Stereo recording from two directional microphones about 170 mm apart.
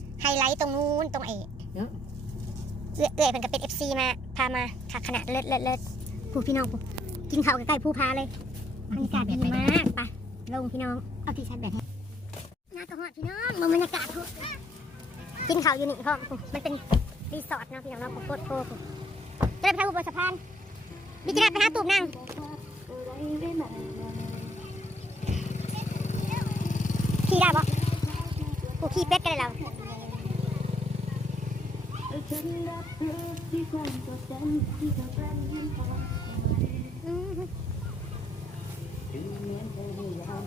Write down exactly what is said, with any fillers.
ไฮไลท์ตรงนู้นตรงไอ้เนาะเอื้อยเอื้อยเพิ่นก็เป็น เอฟ ซี มาพามาคักขนาดเลิศเลิศเลิศผู้พี่น้องผู้กินข้าวใกล้ๆผู้พาเลยบรรยากาศดีมากไปลงพี่น้องเอาที่ชาร์จแบตน่ากระหอบพี่น้องบรรยากาศกินข้าวอยู่นี่พ่อมันเป็นรีสอร์ทเนาะพี่น้องเนาะโคตรโคตรจะได้ไปทางอุบลสะพานดิจะได้ไปหาตูบนั่งขี่ได้ปะกูขี่เป็ดกันเลยเรา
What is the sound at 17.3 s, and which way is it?
Speech, 10° left (ahead or behind).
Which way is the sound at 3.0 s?
5° right (ahead or behind).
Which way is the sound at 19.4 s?
5° right (ahead or behind).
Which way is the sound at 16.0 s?
5° left (ahead or behind).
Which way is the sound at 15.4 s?
20° left (ahead or behind).